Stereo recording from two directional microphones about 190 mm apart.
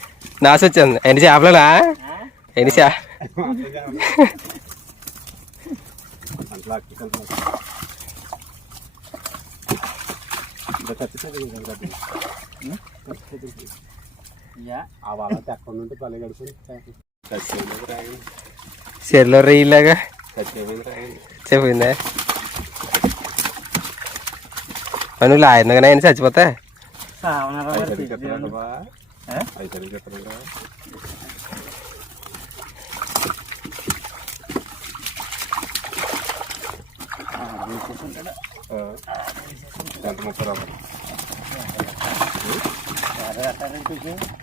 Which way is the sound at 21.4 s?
15° right (ahead or behind).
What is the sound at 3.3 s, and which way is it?
Speech, 35° right (ahead or behind).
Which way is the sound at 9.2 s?
30° right (ahead or behind).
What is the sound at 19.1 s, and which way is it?
Speech, 10° right (ahead or behind).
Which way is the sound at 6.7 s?
35° right (ahead or behind).